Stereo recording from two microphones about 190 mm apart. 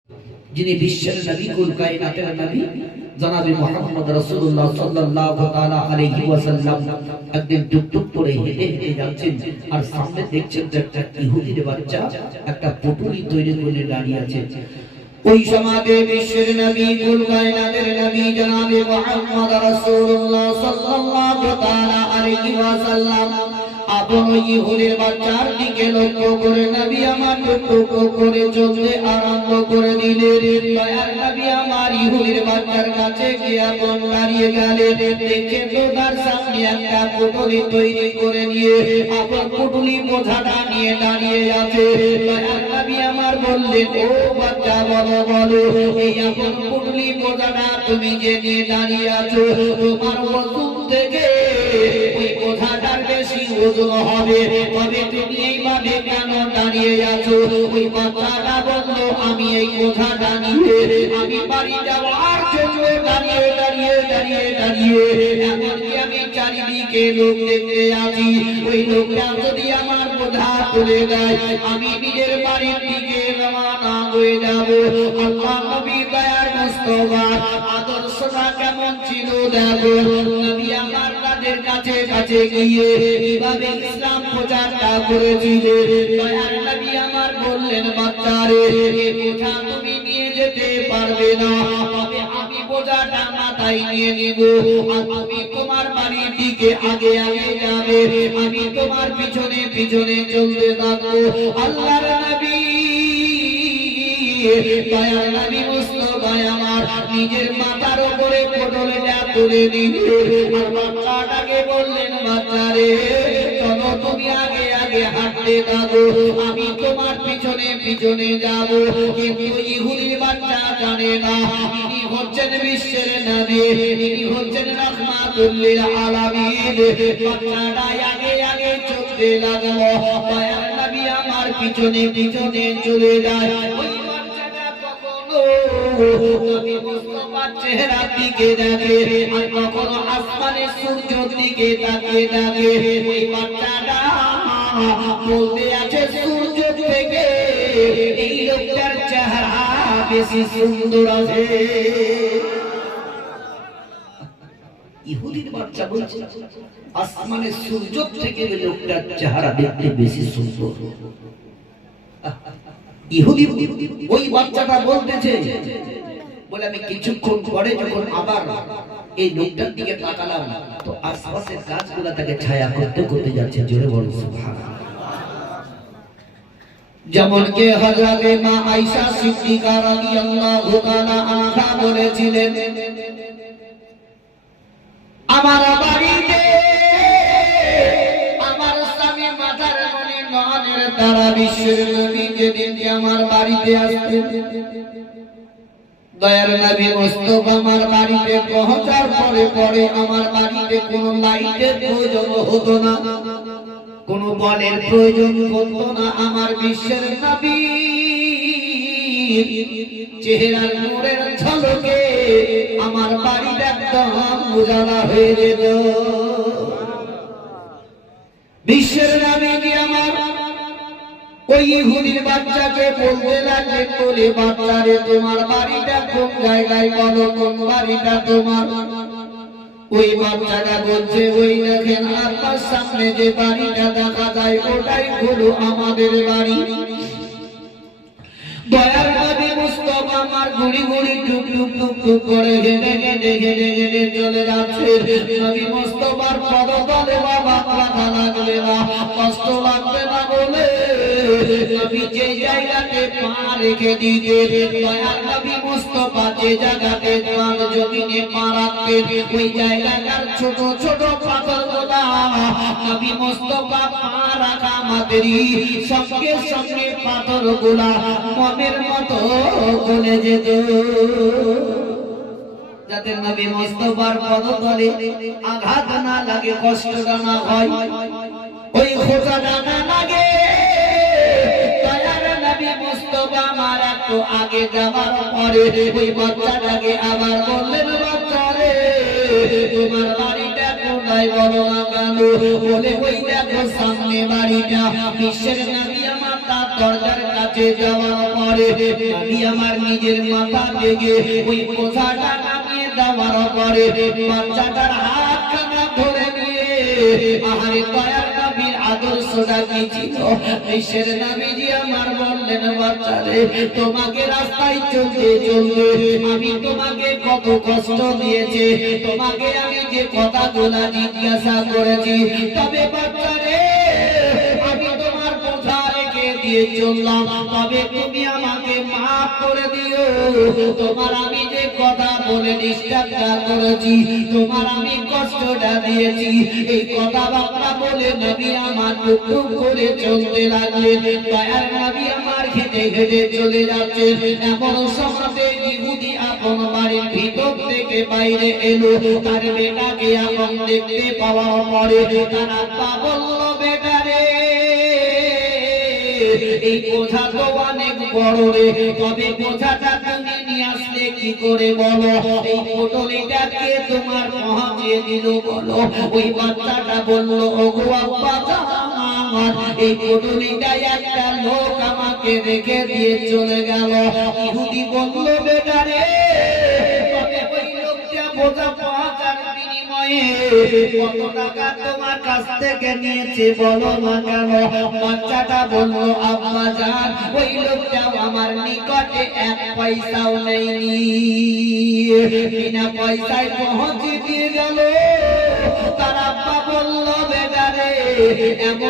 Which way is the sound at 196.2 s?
35° right (ahead or behind).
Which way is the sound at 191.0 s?
35° right (ahead or behind).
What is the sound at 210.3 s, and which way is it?
A man's voice, 35° right (ahead or behind).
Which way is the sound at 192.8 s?
35° right (ahead or behind).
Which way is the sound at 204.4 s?
35° right (ahead or behind).